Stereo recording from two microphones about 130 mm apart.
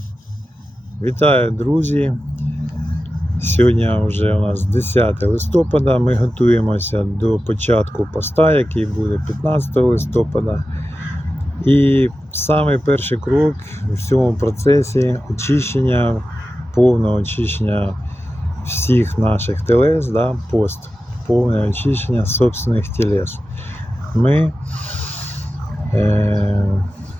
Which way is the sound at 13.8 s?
20° left (ahead or behind).